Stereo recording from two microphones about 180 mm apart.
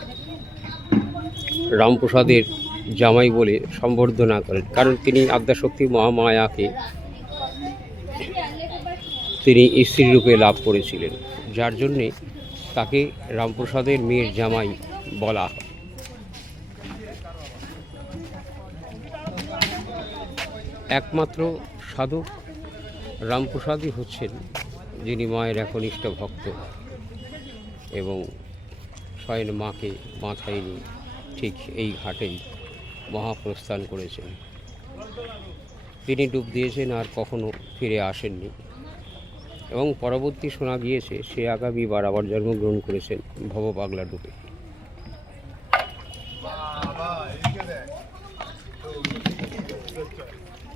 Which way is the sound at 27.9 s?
Centre (ahead or behind).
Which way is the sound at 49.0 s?
5° right (ahead or behind).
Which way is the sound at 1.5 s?
5° right (ahead or behind).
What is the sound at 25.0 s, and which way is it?
Speech, centre (ahead or behind).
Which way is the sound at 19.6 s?
30° right (ahead or behind).